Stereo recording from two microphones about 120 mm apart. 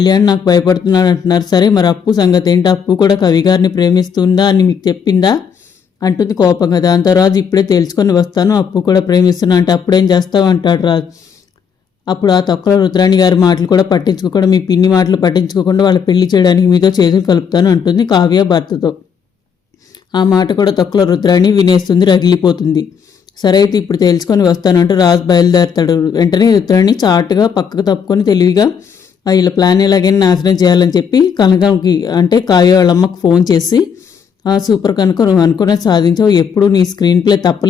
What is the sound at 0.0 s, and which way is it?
A man's voice, 35° left (ahead or behind).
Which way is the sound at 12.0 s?
35° left (ahead or behind).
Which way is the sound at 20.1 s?
35° left (ahead or behind).